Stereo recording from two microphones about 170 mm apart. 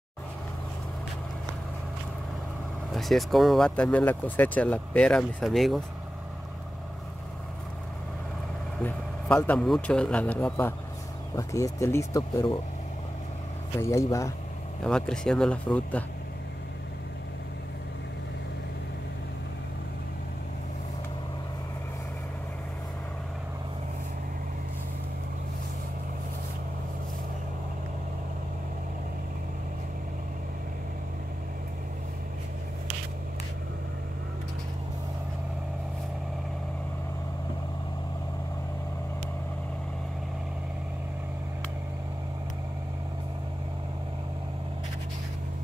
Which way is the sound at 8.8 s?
10° left (ahead or behind).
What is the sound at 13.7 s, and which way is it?
A man's voice, 15° left (ahead or behind).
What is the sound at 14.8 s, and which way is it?
Speech, 5° left (ahead or behind).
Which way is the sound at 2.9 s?
Centre (ahead or behind).